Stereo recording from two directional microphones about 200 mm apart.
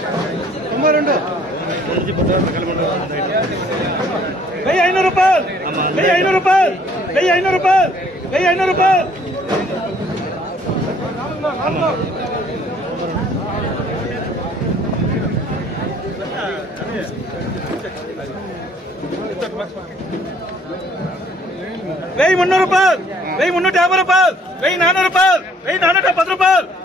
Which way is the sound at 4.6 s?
5° left (ahead or behind).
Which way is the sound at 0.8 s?
45° right (ahead or behind).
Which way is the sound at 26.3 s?
Centre (ahead or behind).